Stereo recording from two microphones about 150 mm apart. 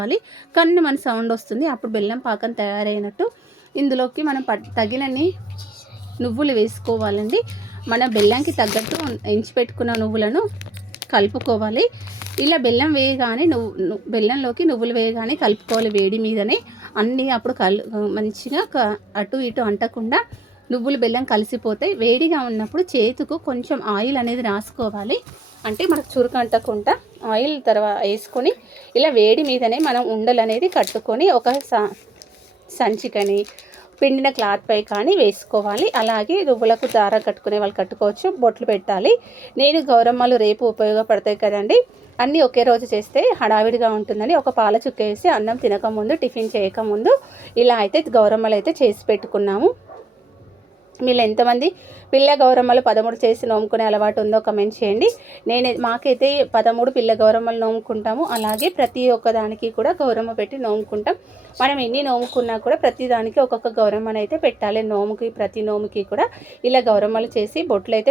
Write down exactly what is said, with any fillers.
కన్ను మన సౌండ్ వస్తుంది, అప్పుడు బెల్లం పాకం తయారైనట్టు. ఇందులోకి మనం తగినన్ని నువ్వులు వేసుకోవాలండి. మన బెల్లంకి తగ్గట్టు ఎంచి పెట్టుకున్న నువ్వులను కలుపుకోవాలి. ఇలా బెల్లం వేయగానే నువ్వు బెల్లంలోకి నువ్వులు వేయగానే కలుపుకోవాలి వేడి మీదనే అన్నీ. అప్పుడు కలు మంచిగా అటు ఇటు అంటకుండా నువ్వులు బెల్లం కలిసిపోతాయి. వేడిగా ఉన్నప్పుడు చేతుకు కొంచెం ఆయిల్ అనేది రాసుకోవాలి, అంటే మనకు చురుకు అంటకుండా ఆయిల్ తర్వాత వేసుకొని ఇలా వేడి మీదనే మనం ఉండలు అనేది కట్టుకొని ఒక సంచికని పిండిన క్లాత్ పై కానీ వేసుకోవాలి. అలాగే నువ్వులకు దార కట్టుకునే వాళ్ళు కట్టుకోవచ్చు, బొట్లు పెట్టాలి. నేను గౌరమ్మలు రేపు ఉపయోగపడతాయి కదండి, అన్నీ ఒకే రోజు చేస్తే హడావిడిగా ఉంటుందని ఒక పాల చుక్క వేసి అన్నం తినకముందు టిఫిన్ చేయకముందు ఇలా అయితే గౌరమ్మలు అయితే చేసి పెట్టుకున్నాము. మీరు ఎంతమంది పిల్ల గౌరమ్మలు పదమూడు చేసి నోముకునే అలవాటు ఉందో కమెంట్ చేయండి. నేను మాకైతే పదమూడు పిల్ల గౌరమ్మలు నోముకుంటాము. అలాగే ప్రతి ఒక్క దానికి కూడా గౌరమ్మ పెట్టి నోముకుంటాం. మనం ఎన్ని నోముకున్నా కూడా ప్రతి దానికి ఒక్కొక్క గౌరమ్మను అయితే పెట్టాలి. నోముకి ప్రతి నోముకి కూడా ఇలా గౌరమ్మలు చేసి బొట్లు అయితే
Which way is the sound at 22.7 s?
20° right (ahead or behind).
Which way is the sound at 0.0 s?
20° right (ahead or behind).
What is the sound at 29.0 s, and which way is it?
A woman's voice, 10° left (ahead or behind).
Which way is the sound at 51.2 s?
15° right (ahead or behind).